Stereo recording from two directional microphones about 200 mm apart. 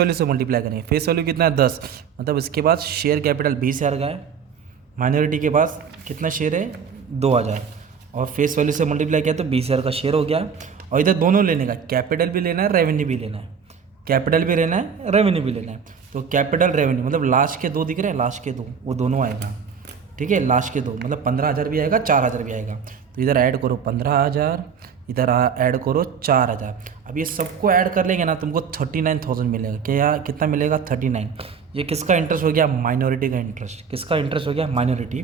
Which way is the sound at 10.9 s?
45° right (ahead or behind).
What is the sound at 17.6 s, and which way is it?
A man's voice, 45° right (ahead or behind).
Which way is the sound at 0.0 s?
50° right (ahead or behind).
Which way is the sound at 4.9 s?
45° right (ahead or behind).